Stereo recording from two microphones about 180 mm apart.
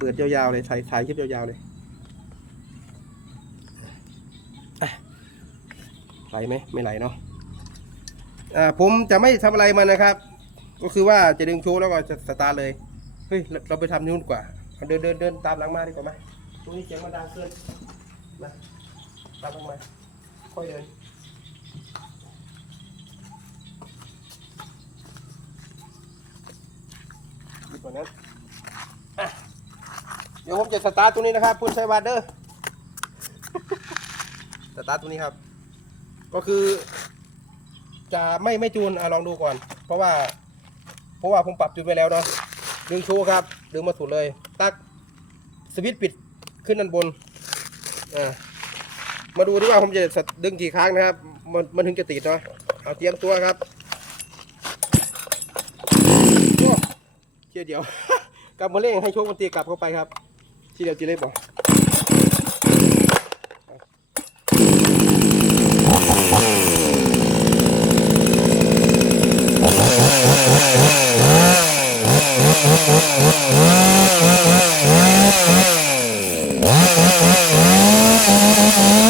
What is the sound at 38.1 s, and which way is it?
Speech, 40° right (ahead or behind).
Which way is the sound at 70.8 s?
Centre (ahead or behind).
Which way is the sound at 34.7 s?
25° right (ahead or behind).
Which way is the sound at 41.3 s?
40° right (ahead or behind).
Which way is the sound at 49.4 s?
60° right (ahead or behind).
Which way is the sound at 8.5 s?
60° right (ahead or behind).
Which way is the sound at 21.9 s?
70° left (ahead or behind).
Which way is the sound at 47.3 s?
75° left (ahead or behind).